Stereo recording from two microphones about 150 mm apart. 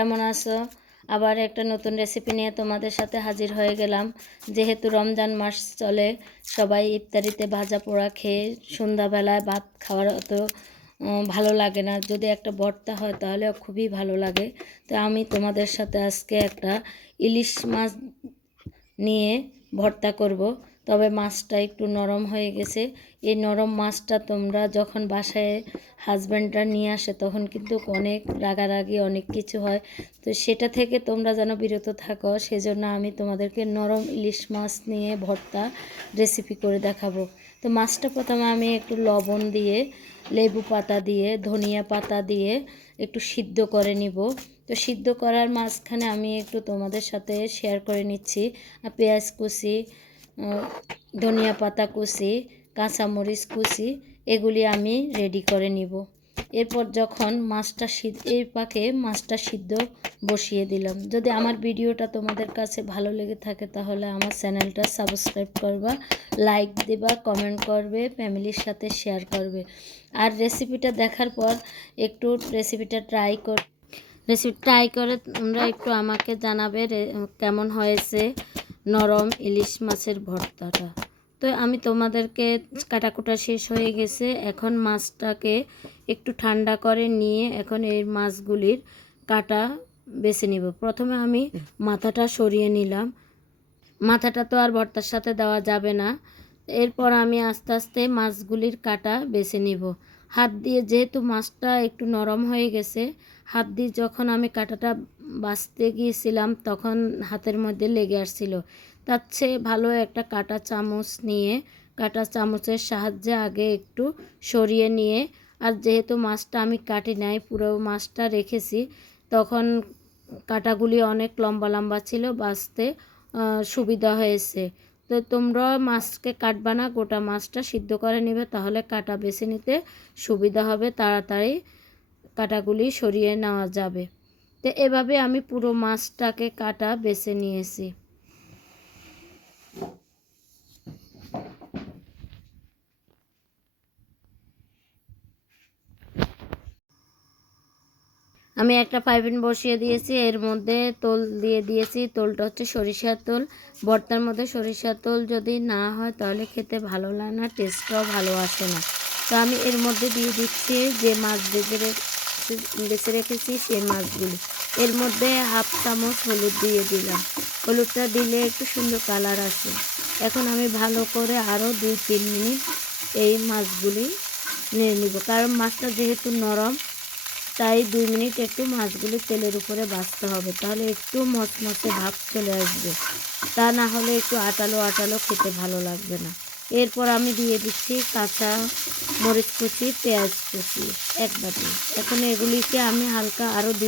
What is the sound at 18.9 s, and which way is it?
Speech, 45° left (ahead or behind).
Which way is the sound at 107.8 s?
25° left (ahead or behind).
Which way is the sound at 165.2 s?
15° left (ahead or behind).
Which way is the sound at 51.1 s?
45° left (ahead or behind).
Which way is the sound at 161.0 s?
20° left (ahead or behind).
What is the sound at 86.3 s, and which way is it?
A woman's voice, 25° left (ahead or behind).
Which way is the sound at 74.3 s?
35° left (ahead or behind).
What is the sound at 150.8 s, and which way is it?
Speech, 15° left (ahead or behind).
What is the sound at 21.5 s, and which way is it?
Speech, 40° left (ahead or behind).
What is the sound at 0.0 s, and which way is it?
Speech, 45° left (ahead or behind).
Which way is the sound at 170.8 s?
20° left (ahead or behind).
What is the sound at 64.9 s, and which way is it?
Speech, 45° left (ahead or behind).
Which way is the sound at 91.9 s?
30° left (ahead or behind).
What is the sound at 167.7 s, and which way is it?
Speech, 15° left (ahead or behind).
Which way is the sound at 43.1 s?
45° left (ahead or behind).